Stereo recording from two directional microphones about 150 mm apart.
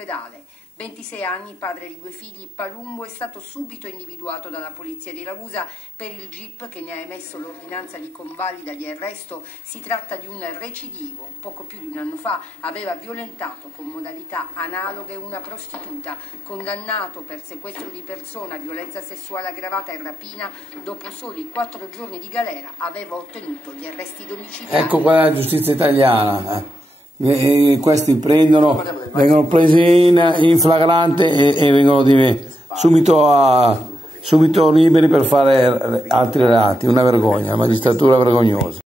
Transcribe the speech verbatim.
ventisei anni, padre di due figli, Palumbo, è stato subito individuato dalla polizia di Ragusa per il G I P che ne ha emesso l'ordinanza di convalida di arresto. Si tratta di un recidivo. Poco più di un anno fa aveva violentato con modalità analoghe una prostituta. Condannato per sequestro di persona, violenza sessuale aggravata e rapina, dopo soli quattro giorni di galera aveva ottenuto gli arresti domiciliari. Ecco qual è la giustizia italiana. E questi prendono, vengono presi in, in flagrante e, e vengono di me, subito, a, subito liberi per fare altri reati. Una vergogna, una magistratura vergognosa.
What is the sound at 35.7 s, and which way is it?
Speech, 5° right (ahead or behind).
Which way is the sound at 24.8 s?
10° right (ahead or behind).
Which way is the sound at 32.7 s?
50° right (ahead or behind).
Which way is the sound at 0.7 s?
10° left (ahead or behind).